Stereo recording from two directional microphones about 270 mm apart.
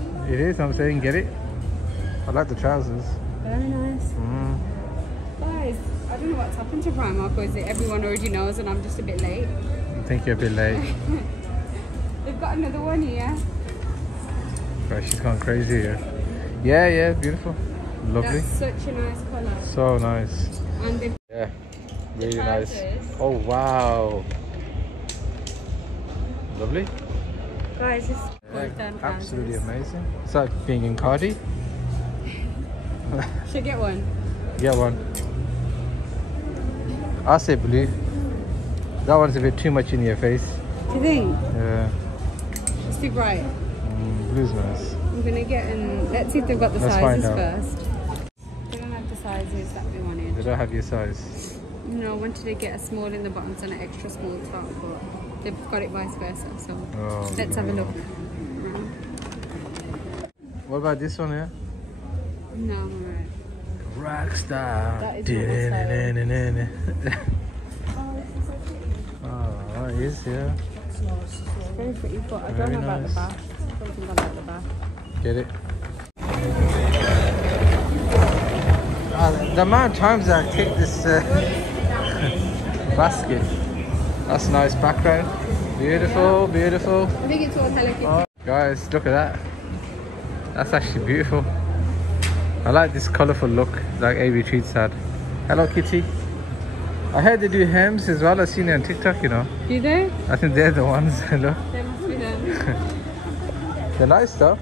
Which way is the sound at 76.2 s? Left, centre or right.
Centre.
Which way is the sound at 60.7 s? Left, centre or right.
Centre.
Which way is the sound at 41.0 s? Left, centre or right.
Right.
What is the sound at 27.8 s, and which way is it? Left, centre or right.
Speech, left.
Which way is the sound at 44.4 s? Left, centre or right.
Centre.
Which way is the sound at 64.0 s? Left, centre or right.
Centre.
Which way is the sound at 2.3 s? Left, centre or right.
Centre.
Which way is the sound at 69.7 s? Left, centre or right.
Centre.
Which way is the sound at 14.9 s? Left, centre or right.
Centre.